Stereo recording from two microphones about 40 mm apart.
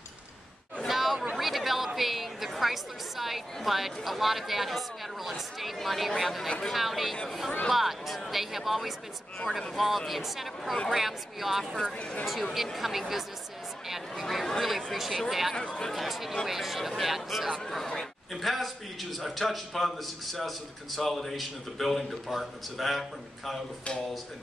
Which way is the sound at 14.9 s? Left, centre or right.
Centre.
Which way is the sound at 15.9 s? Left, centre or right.
Centre.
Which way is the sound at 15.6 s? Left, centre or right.
Centre.